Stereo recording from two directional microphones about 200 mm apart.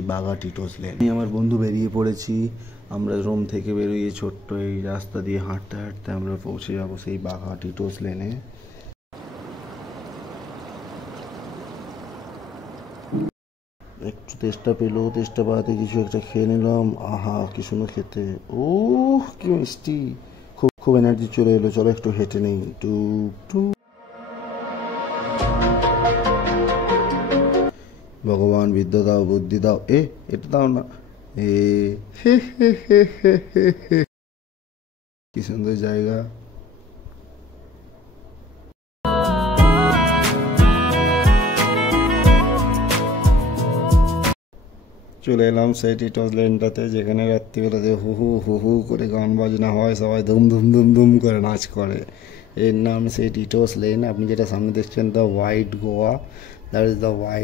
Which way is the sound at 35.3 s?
55° left (ahead or behind).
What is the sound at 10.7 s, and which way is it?
Boat, centre (ahead or behind).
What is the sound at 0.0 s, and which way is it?
Speech, 10° left (ahead or behind).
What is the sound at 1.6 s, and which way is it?
Speech, 20° right (ahead or behind).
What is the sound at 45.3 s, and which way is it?
A man's voice, 55° left (ahead or behind).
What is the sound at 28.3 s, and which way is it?
A man's voice, 50° left (ahead or behind).